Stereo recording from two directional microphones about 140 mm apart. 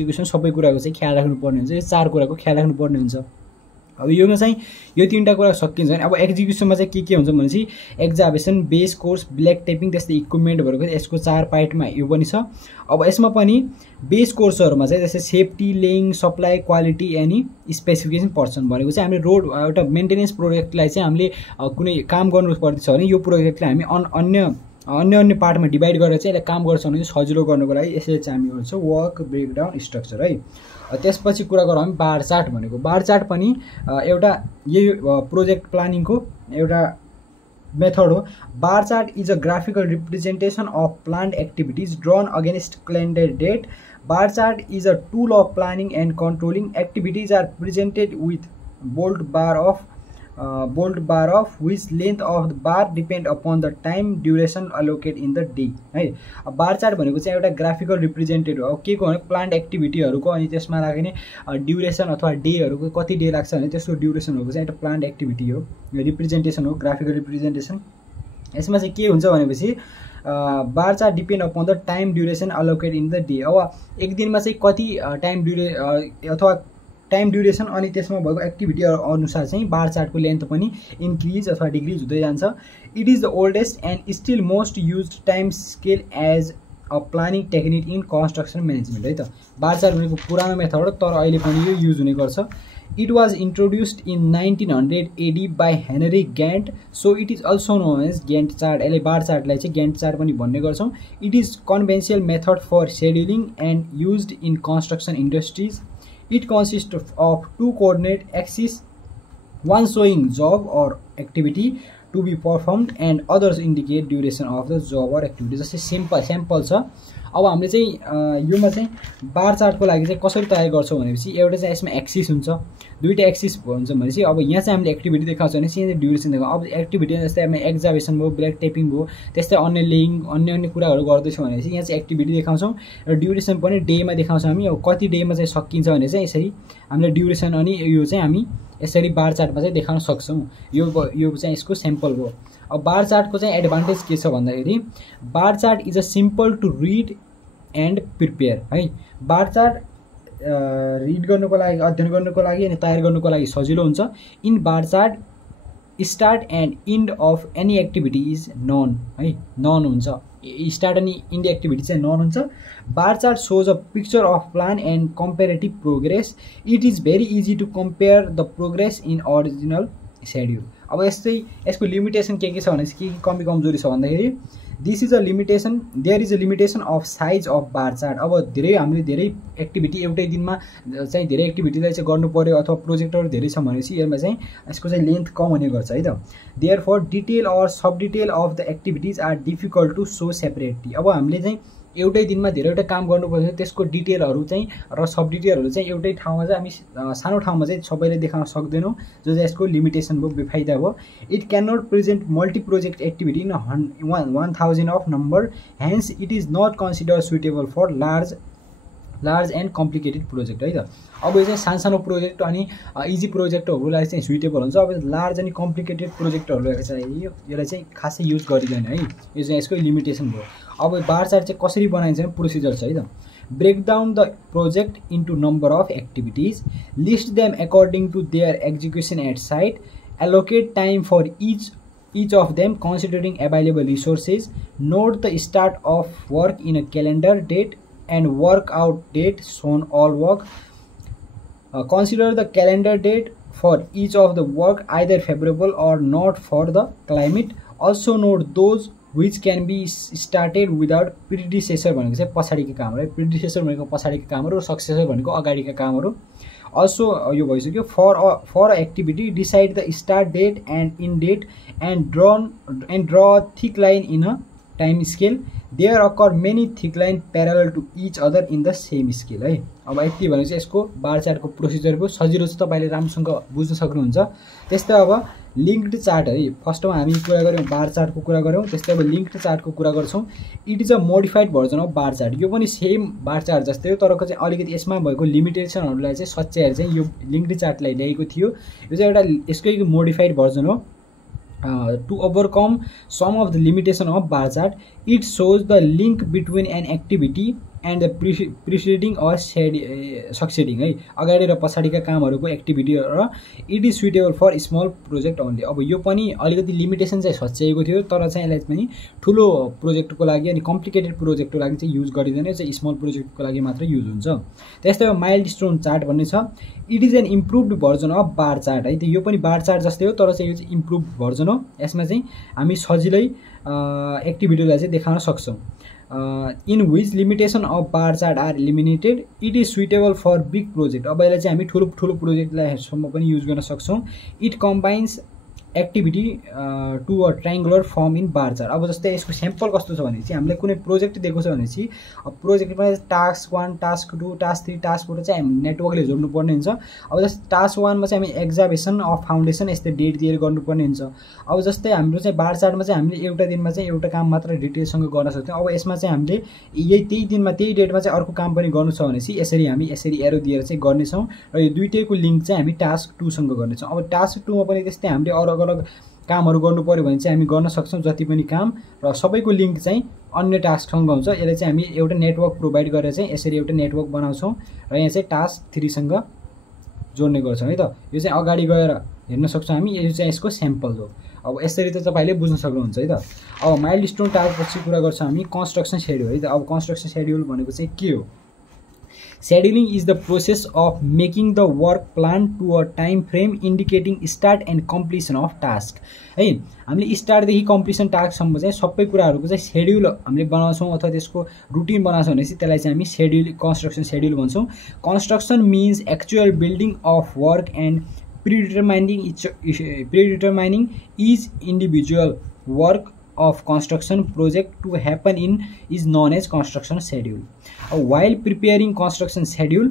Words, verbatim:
Education सबै कुराको चाहिँ ख्याल राख्नुपर्ने हुन्छ। यो चार कुराको ख्याल राख्नुपर्ने हुन्छ। अब योमा चाहिँ यो तीनटा कुरा सकिन्छ नि। अब एक्जिक्युसनमा चाहिँ के के हुन्छ भनेपछि एक्जाभेसन, बेस कोर्स, ब्ल्याक टेपिङ, त्यस्तै इक्विपमेन्टहरुको यसको चार पार्टमा यो पनि छ। अब यसमा पनि बेस कोर्सहरुमा चाहिँ जस्तै सेफ्टी, लेइङ, सप्लाई, क्वालिटी अनि स्पेसिफिकेसन पर्छन् भनेको चाहिँ हामीले रोड एउटा मेन्टेनेन्स प्रोजेक्टलाई चाहिँ हामीले कुनै काम गर्नु पर्छ भने यो प्रोजेक्टलाई हामी अन्य अन्य अन्य पार्टमा डिभाइड गरेर चाहिँ यसलाई काम गर्छौँ भने सजिलो गर्नको लागि यसले चाहिँ हामी भन्छ वर्क ब्रेकडाउन स्ट्रक्चर है। त्यसपछि कुरा गरौँ हामी बार चार्ट भनेको। बार चार्ट पनि एउटा यही प्रोजेक्ट प्लानिङको एउटा मेथड हो। Bar chart is a graphical representation of planned activities drawn against calendar date. Bar chart is a tool of planning end controlling. Activities are presented with bold bar of Uh, bold bar of which length of the bar depend upon the time duration allocated in the day है। अब bar chart भनेको चाहिँ एउटा graphical represented हो। अब के को भने प्लान्ट एक्टिभिटीहरुको अनि त्यसमा लाग्ने ड्युरेसन अथवा डेहरुको कति डे लाग्छ भने त्यसको ड्युरेसनहरुको चाहिँ एउटा प्लान्ट एक्टिभिटी हो, रिप्रेजेन्टेसन हो, ग्राफिकल रिप्रेजेन्टेसन। यसमा चाहिँ के हुन्छ भनेपछि bar chart depend upon the time duration allocated in the day. अब एक दिनमा चाहिँ कति टाइम ड्युरे अथवा टाइम ड्युरेसन अनि त्यसमा भएको एक्टिभिटी अनुसार चाहिँ बार चार्टको लेन्थ पनि इन्क्रिज अथवा डिक्रिज हुँदै जान्छ। It is the oldest and still most used time scale as a planning technique in construction management है त। बार चार्ट भनेको पुरानो मेथड हो तर अहिले पनि यो युज हुने गर्छ। It was introduced in nineteen hundred AD by Henry ग्यान्ट, so it is also known as ग्यान्ट chart. यसले बार चार्टलाई चाहिँ ग्यान्ट चार्ट पनि भन्ने गर्छौँ। It is conventional method for scheduling end used in construction industries. It consists of two coordinate axes, one showing job or activity to be performed and others indicate duration of the job or activity। जस्तै simple sample छ। अब हामीले चाहिँ Yoma चाहिँ बार चार्टको लागि चाहिँ कसरी तयार गर्छौँ भनेपछि एउटा चाहिँ यसमा एक्सिस हुन्छ, दुईटा एक्सिस हुन्छ भनेपछि अब यहाँ चाहिँ हामीले एक्टिभिटी देखाउँछ भने चाहिँ ड्युरेसन देखाउँछ। अब एक्टिभिटी जस्तै हामी एक्जाभेसन भयो, ब्ल्याक टेपिङ भयो, त्यस्तै अन्य लेइङ अन्य अन्य कुराहरू गर्दैछौँ भनेपछि यहाँ चाहिँ एक्टिभिटी देखाउँछौँ र ड्युरेसन पनि डेमा देखाउँछौँ हामी। अब कति डेमा चाहिँ सकिन्छ भने चाहिँ यसरी हामीले ड्युरेसन अनि यो चाहिँ हामी यसरी बार चार्टमा चाहिँ देखाउन सक्छौँ। यो यो चाहिँ यसको स्याम्पल हो। अब बार चार्टको चाहिँ एडभान्टेज के छ भन्दाखेरि bar chart is a simple to read end prepare है। बार चार्ट रिड गर्नुको लागि, अध्ययन गर्नुको लागि अनि तयार गर्नुको लागि सजिलो हुन्छ। इन bar chart start end end of any activity is none है, नन हुन्छ। स्टार्ट अनि इन्ड एक्टिभिटी चाहिँ नन हुन्छ। Bar chart shows a picture of plan end comparative progress. It is very easy to compare the progress in original schedule. अब यस्तै यसको limitation के के छ भने के कमी कमजोरी छ भन्दाखेरि this is a limitation, there is a limitation of size of bar chart. अब धेरै हामीले धेरै एक्टिभिटी एउटै दिनमा चाहिँ धेरै एक्टिभिटीलाई चाहिँ गर्नु पर्यो अथवा प्रोजेक्टहरू धेरै छ भनेपछि यसमा चाहिँ यसको चाहिँ लेन्थ कम हुने गर्छ है त। देयर फर डिटेल अर सब detail of the activities are difficult to so separately. अब हामीले चाहिँ एउटै दिनमा धेरैवटा काम गर्नुपर्छ त्यसको डिटेलहरू चाहिँ र सब डिटेलहरू चाहिँ एउटै ठाउँमा चाहिँ हामी सानो ठाउँमा चाहिँ सबैले देखाउन सक्दैनौँ, जो चाहिँ यसको लिमिटेसन भयो, बेफाइदा भयो। It can nut present multi project activity in one one thousand of number, hence it is not consider suitable for large large end complicated project है त। अब यो चाहिँ सानो सानो प्रोजेक्ट अनि इजी प्रोजेक्टहरूलाई चाहिँ सुइटेबल हुन्छ। अब लार्ज अनि कम्प्लिकेटेड प्रोजेक्टहरूलाई चाहिँ यसलाई चाहिँ खासै युज गरिँदैन है। यो चाहिँ यसको लिमिटेसन भयो। अब बार चार्ट चाहिँ कसरी बनाइन्छ प्रोसिजर छ है त। Break down the project into number of activities. List them according to their execution at site. Allocate time for each each of them considering available resources. Note the start of work in a calendar date and work out date shown all work. Uh, consider the calendar date for each of the work either favorable or not for the climate. Also note those which can be started without predecessor भनेको चाहिँ पछाडीको काम हो. predecessor भनेको पछाडीको काम हो, successor भनेको अगाडिका कामहरु. Also यो भइसक्यो. for a, for a activity decide the start date and end date and draw and draw a thick line in a time scale. There occur many thick line parallel to each other in the same scale है. अब यति भने चाहिँ यसको बार चार्टको procedure को सजिलो छ, तपाईले राम्रोसँग बुझ्न सक्नुहुन्छ. त्यस्तै अब लिंक्ड चार्ट है. फर्स्टमा हामी कुरा गर्यौं बार चार्टको कुरा गर्यौं, त्यस्तै अब लिंक्ड चार्टको कुरा गर्छौं. It is a modified version of bar chart. यो पनि सेम बार चार्ट जस्तै हो, तरको चाहिँ अलिकति यसमा भएको लिमिटेसनहरुलाई चाहिँ सच्याएर चाहिँ यो लिंक्ड चार्टलाई ल्याएको थियो. यो चाहिँ एउटा यसकै मोडिफाइड भर्जन हो. Uh, to overcome some of the limitation of bar chart. It shows the link between an activity and the preceding or uh, succeeding है. अगाडि र पछाडीका कामहरुको activity raw it is suitable for small project only. अब यो पनि अलिकति limitation चाहिँ सच्याएको थियो, तर चाहिँ यसलाई पनि ठुलो प्रोजेक्टको लागि अनि कम्प्लिकेटेड प्रोजेक्टको लागि चाहिँ युज गरिदैन, यो चाहिँ स्मल प्रोजेक्टको लागि मात्र युज हुन्छ. त्यस्तै अब माइलस्टोन चार्ट भन्ने छ. It is an improved version of bar chart है. यो पनि बार चार्ट जस्तै हो, तर चाहिँ यो चाहिँ इम्प्रुभड भर्जन हो. यसमा चाहिँ हामी सजिलै एक्टिभिटीलाई चाहिँ देखाउन सक्छौं. Uh, in which limitation of bar chart are eliminated. It is suitable for big project. अब यसलाई चाहिँ हामी ठुलो ठुलो प्रोजेक्टलाई सम्म पनि युज गर्न सक्छौं. It combines activity uh, to a triangular form in bar chart. अब जस्तै यसको स्याम्पल कस्तो छ भने चाहिँ हामीले कुनै प्रोजेक्ट दिएको छ भने चाहिँ अब प्रोजेक्टमा task one, task two, task three, task four चाहिँ हामी नेटवर्कले जोड्नु पर्ने हुन्छ. अब जस्तै टास्क one मा चाहिँ हामी एक्जाबिसन अफ फाउन्डेसन यस्तै डेट दिएर गर्नुपर्ने हुन्छ. अब जस्तै हाम्रो चाहिँ बार चार्टमा चाहिँ हामीले एउटा दिनमा चाहिँ एउटा काम मात्र डिटेलसँग गर्न सक्छौं. अब यसमा चाहिँ हामीले यही त्यही दिनमा त्यही डेटमा चाहिँ अर्को काम पनि गर्नु छ भने चाहिँ यसरी हामी यसरी एरो दिएर चाहिँ गर्ने छौं र यो दुईटैको लिंक चाहिँ हामी टास्क two सँग गर्ने छौं. अब टास्क two मा पनि त्यस्तै हामीले अरु अलग कामहरु गर्नु पर्यो भने चाहिँ हामी गर्न सक्छौं जति पनि काम, र सबैको लिंक चाहिँ अन्य टास्कसँग हुन्छ. यसले चाहिँ हामी एउटा नेटवर्क प्रोवाइड गरेर चाहिँ यसरी एउटा नेटवर्क बनाउँछौं र यहाँ चाहिँ टास्क three सँग जोड्ने गर्छौं है त. यो चाहिँ अगाडि गएर हेर्न सक्छौं हामी. यो चाहिँ यसको स्याम्पल हो. अब यसरी त तपाईले बुझ्न सक्नुहुन्छ है त. अब माइलस्टोन टास्क पछि कुरा गर्छौं हामी कन्स्ट्रक्सन शेड्युल है त. अब कन्स्ट्रक्सन शेड्युल भनेको चाहिँ के हो? Scheduling is the process of making the work plan to a time frame indicating start and completion of task. है हामीले स्टार्ट देखि कम्प्लिसन टास्क सम्म चाहिँ सबै कुराहरुको चाहिँ शेड्युल हामीले बनाउँछौं अथवा त्यसको रुटिन बनाउँछौं भनेपछि त्यसलाई चाहिँ हामी schedule construction schedule भन्छौं. Construction means actual building of work and predetermining each predetermining each individual work of construction project to happen in is known as construction schedule. Uh, while preparing construction schedule,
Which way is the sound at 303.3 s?
45° left (ahead or behind).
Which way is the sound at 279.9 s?
35° left (ahead or behind).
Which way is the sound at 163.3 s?
40° left (ahead or behind).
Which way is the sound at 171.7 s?
10° left (ahead or behind).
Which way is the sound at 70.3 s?
20° left (ahead or behind).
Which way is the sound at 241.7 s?
35° left (ahead or behind).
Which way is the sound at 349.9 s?
30° left (ahead or behind).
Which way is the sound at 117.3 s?
35° left (ahead or behind).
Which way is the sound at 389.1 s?
50° left (ahead or behind).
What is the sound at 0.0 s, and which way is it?
Speech, 65° left (ahead or behind).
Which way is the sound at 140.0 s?
35° left (ahead or behind).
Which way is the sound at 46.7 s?
15° left (ahead or behind).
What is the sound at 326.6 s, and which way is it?
Speech, 40° left (ahead or behind).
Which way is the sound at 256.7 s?
40° left (ahead or behind).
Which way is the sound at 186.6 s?
20° left (ahead or behind).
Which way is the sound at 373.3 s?
30° left (ahead or behind).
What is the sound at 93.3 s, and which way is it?
Speech, 35° left (ahead or behind).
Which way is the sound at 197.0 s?
25° left (ahead or behind).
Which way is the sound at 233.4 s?
40° left (ahead or behind).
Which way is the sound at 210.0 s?
25° left (ahead or behind).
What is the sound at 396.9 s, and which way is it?
Speech, 50° left (ahead or behind).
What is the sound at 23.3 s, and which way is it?
Speech, 60° left (ahead or behind).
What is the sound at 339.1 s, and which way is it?
Speech, 10° left (ahead or behind).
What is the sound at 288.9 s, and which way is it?
Speech, 35° left (ahead or behind).